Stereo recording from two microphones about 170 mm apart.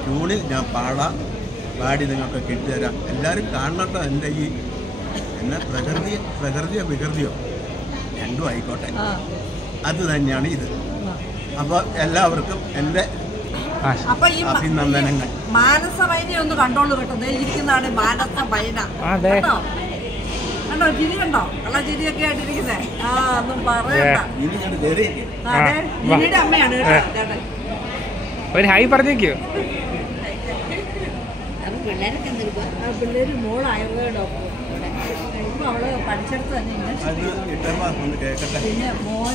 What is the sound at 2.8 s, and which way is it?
Speech, 5° right (ahead or behind).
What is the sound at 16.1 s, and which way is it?
A woman's voice, 10° left (ahead or behind).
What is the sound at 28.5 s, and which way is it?
Speech, 10° right (ahead or behind).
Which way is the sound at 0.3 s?
10° right (ahead or behind).